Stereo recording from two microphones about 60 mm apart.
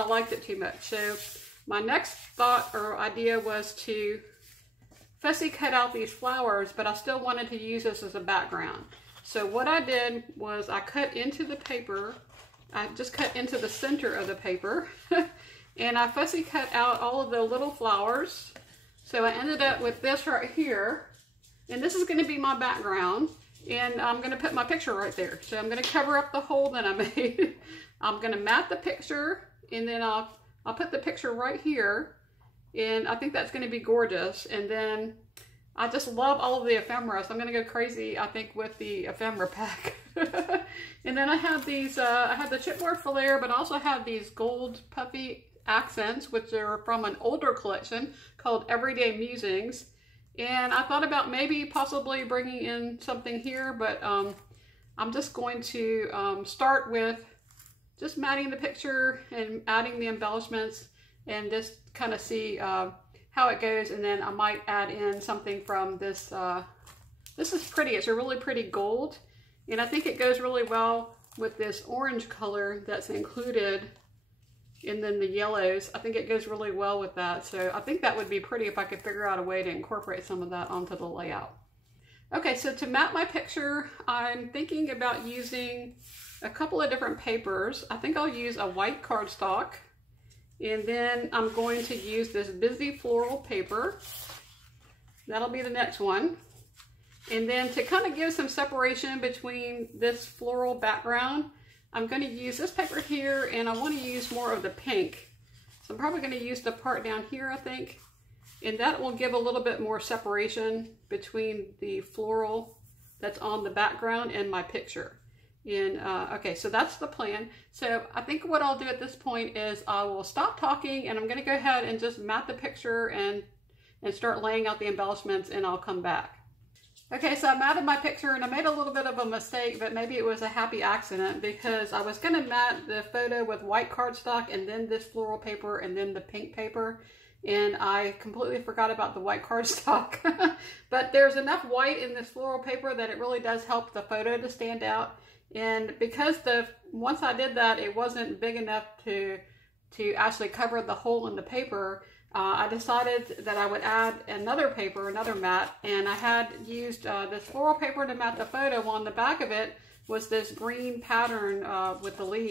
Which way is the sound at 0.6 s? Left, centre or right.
Centre.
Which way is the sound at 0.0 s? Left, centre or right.
Right.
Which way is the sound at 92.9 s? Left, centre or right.
Centre.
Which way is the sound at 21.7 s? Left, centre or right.
Centre.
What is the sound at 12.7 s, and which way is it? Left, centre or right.
Speech, centre.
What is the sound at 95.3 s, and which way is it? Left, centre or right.
Speech, right.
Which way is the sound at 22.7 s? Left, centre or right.
Centre.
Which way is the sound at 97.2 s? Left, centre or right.
Centre.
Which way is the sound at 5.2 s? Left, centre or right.
Right.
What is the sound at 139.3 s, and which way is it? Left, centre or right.
Speech, right.